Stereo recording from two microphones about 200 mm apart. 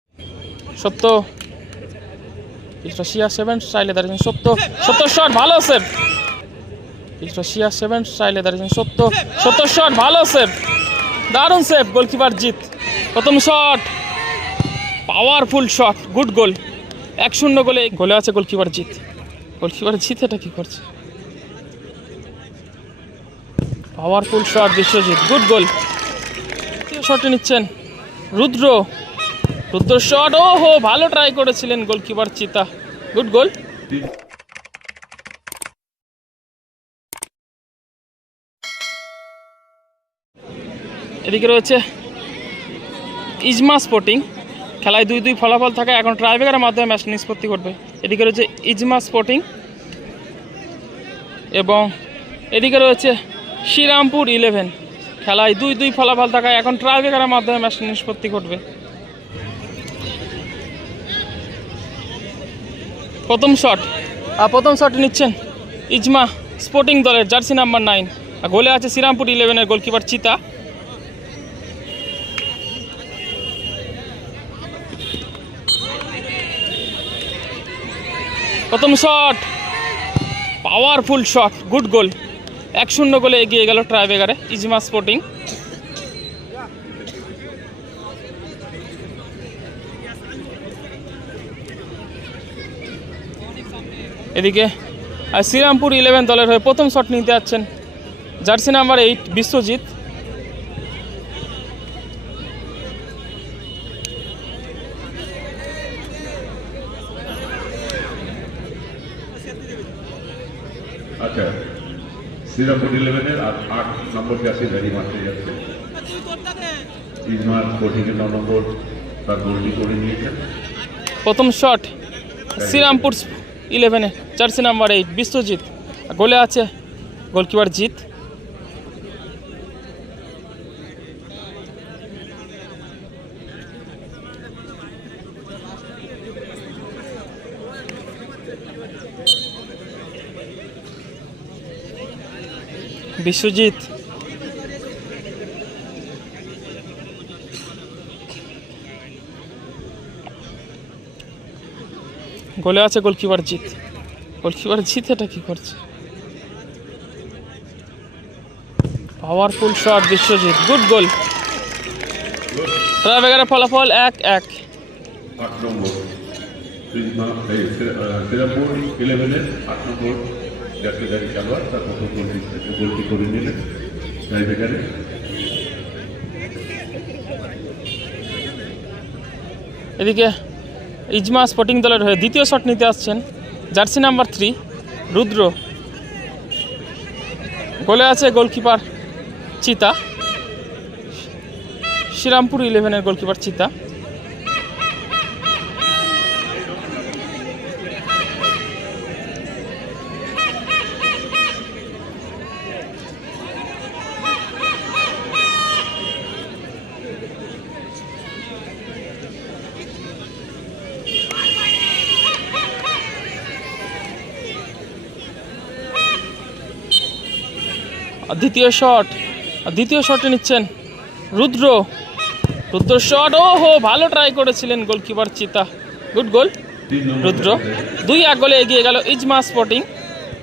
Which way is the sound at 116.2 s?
50° left (ahead or behind).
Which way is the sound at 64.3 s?
20° left (ahead or behind).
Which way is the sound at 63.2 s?
Centre (ahead or behind).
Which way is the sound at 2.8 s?
5° right (ahead or behind).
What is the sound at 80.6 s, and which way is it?
A man's voice, 5° right (ahead or behind).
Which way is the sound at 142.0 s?
60° left (ahead or behind).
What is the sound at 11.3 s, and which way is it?
Speech, 5° right (ahead or behind).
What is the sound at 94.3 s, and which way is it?
A man's voice, 5° right (ahead or behind).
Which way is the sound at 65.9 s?
Centre (ahead or behind).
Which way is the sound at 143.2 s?
5° right (ahead or behind).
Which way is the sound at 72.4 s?
60° left (ahead or behind).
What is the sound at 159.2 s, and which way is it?
A man's voice, 5° right (ahead or behind).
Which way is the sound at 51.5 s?
Centre (ahead or behind).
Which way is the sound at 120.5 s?
60° left (ahead or behind).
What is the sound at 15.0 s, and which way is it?
A man's voice, 5° right (ahead or behind).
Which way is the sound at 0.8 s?
5° right (ahead or behind).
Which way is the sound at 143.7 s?
55° left (ahead or behind).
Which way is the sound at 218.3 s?
Centre (ahead or behind).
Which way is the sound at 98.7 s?
5° right (ahead or behind).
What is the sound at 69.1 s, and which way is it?
A man's voice, centre (ahead or behind).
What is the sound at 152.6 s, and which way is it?
A man's voice, 5° right (ahead or behind).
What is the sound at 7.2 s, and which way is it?
Speech, 5° right (ahead or behind).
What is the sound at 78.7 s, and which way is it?
A man's voice, centre (ahead or behind).